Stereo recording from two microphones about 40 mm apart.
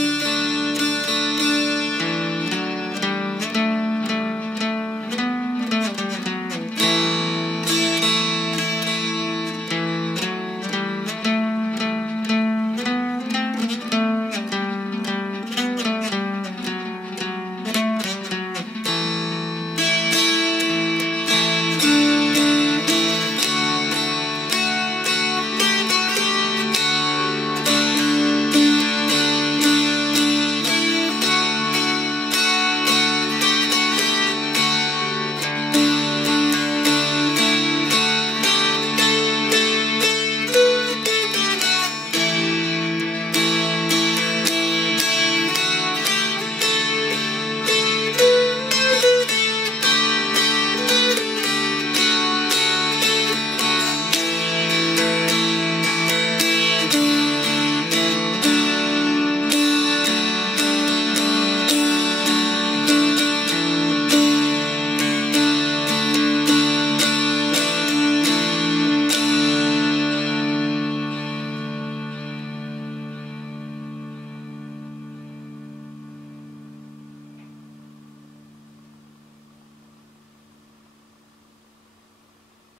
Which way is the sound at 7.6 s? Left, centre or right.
Centre.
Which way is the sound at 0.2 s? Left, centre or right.
Left.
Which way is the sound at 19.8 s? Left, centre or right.
Centre.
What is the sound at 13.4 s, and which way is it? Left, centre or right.
Music, centre.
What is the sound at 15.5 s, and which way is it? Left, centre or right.
Music, centre.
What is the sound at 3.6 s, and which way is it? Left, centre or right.
Music, left.